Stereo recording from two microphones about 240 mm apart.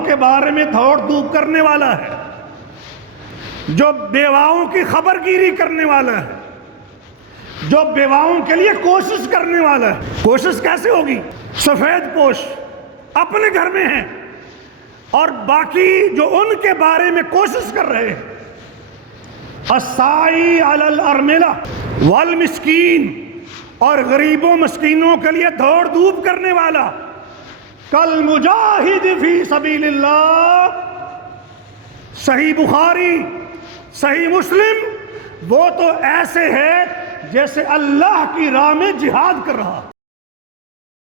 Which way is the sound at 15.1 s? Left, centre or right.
Right.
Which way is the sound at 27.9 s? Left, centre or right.
Right.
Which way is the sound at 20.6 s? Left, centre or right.
Right.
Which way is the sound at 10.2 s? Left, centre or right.
Right.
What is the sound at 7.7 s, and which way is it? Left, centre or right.
A man's voice, right.